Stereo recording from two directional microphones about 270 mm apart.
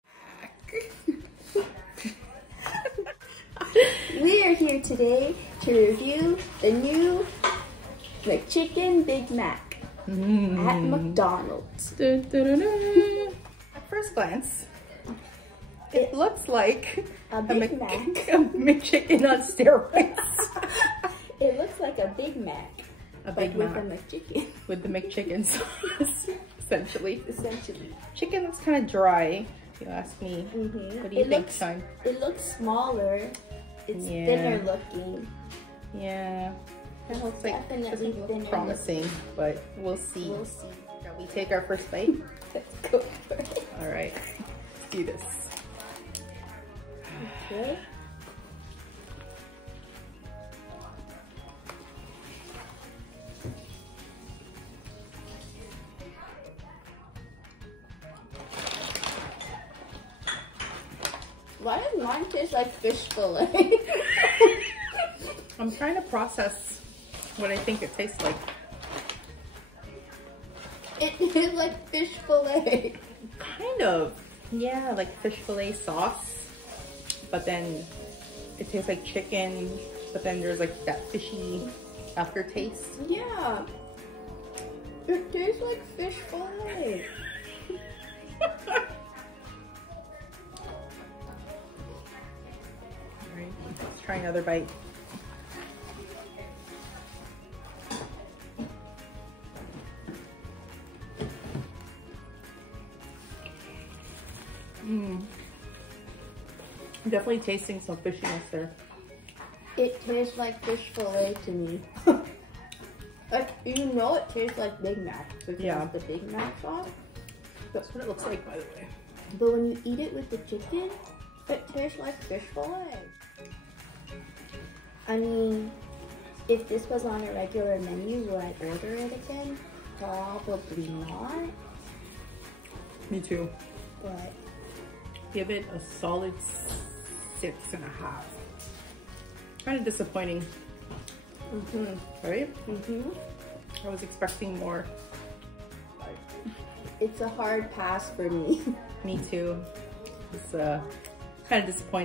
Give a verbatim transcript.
We are here today to review the new McChicken Big Mac mm. at McDonald's. Da, da, da, da. At first glance, it, it looks like a Big a Mac. A McChicken on steroids. It looks like a Big Mac, a Big Mac with the McChicken. With the McChicken sauce, essentially. Essentially. Chicken looks kind of dry, if you ask me. Mm-hmm. What do you it think, looks, Sean? It looks smaller. It's yeah. thinner looking. Yeah. It looks like definitely thinner promising, looking. But we'll see. We'll see. Shall we take our first bite? Let's go for it. All right. Let's do this. Okay. Why does mine taste like fish fillet? I'm trying to process what I think it tastes like. It tastes like fish fillet. Kind of. Yeah, like fish fillet sauce. But then it tastes like chicken. But then there's like that fishy aftertaste. Yeah. It tastes like fish fillet. Let's try another bite. Mmm. Definitely tasting some fishiness there. It tastes like fish fillet to me. Like, you know it tastes like Big Mac because yeah. of the Big Mac sauce. That's what it looks like, by the way. But when you eat it with the chicken, it tastes like fish fillet. I mean, if this was on a regular menu, would I order it again? Probably not. Me too. But give it a solid six and a half. Kind of disappointing. Mm-hmm. Right? Mm-hmm. I was expecting more. It's a hard pass for me. Me too. It's uh, kind of disappointing.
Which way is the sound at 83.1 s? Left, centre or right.
Centre.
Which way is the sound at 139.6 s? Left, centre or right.
Centre.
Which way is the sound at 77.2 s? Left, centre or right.
Centre.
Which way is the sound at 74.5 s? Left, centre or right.
Centre.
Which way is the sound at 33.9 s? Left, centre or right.
Centre.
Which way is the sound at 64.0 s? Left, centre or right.
Centre.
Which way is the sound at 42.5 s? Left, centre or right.
Centre.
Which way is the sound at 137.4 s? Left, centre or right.
Centre.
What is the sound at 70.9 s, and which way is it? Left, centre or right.
A woman's voice, centre.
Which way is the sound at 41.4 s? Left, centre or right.
Centre.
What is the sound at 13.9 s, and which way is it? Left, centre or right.
Speech, centre.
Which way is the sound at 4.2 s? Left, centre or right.
Centre.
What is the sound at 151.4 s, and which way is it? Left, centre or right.
Speech, centre.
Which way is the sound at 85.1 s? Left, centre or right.
Centre.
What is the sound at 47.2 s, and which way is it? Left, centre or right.
Music, centre.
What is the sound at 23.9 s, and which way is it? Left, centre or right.
A woman's voice, centre.